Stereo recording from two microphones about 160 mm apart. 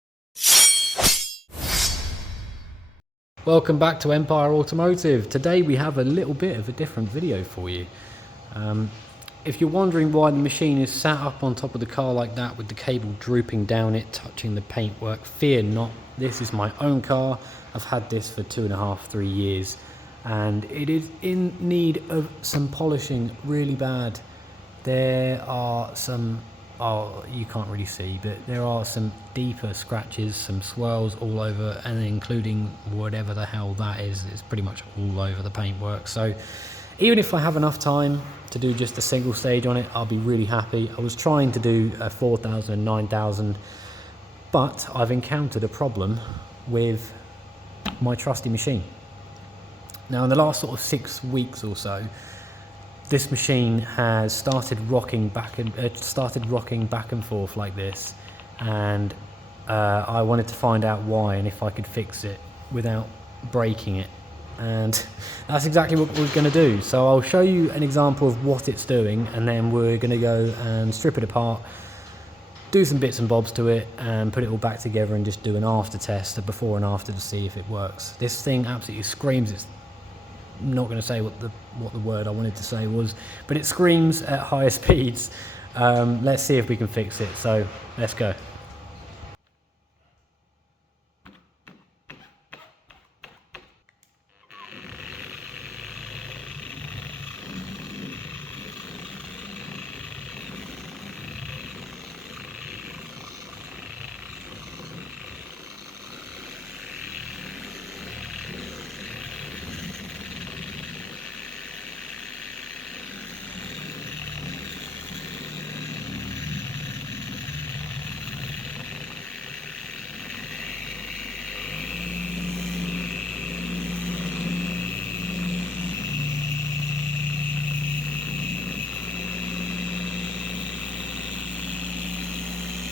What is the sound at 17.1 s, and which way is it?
Speech, 25° right (ahead or behind).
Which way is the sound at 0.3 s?
Centre (ahead or behind).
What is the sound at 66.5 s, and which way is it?
Speech, 5° right (ahead or behind).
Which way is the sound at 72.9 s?
10° right (ahead or behind).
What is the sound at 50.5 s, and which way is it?
Speech, 10° right (ahead or behind).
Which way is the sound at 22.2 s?
20° right (ahead or behind).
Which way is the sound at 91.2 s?
15° left (ahead or behind).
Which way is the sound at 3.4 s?
Centre (ahead or behind).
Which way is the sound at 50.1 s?
20° right (ahead or behind).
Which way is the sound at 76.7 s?
15° right (ahead or behind).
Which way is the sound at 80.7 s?
15° right (ahead or behind).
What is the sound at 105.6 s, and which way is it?
Vehicle, 20° right (ahead or behind).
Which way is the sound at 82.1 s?
20° right (ahead or behind).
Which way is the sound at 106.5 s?
5° right (ahead or behind).